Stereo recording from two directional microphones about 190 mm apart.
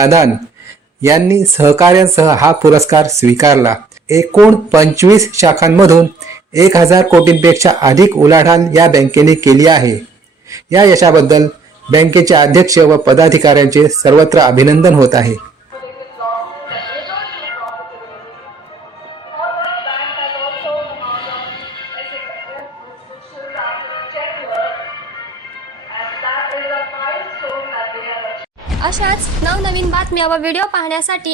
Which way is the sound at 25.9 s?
25° left (ahead or behind).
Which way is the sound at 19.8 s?
25° left (ahead or behind).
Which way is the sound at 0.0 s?
20° right (ahead or behind).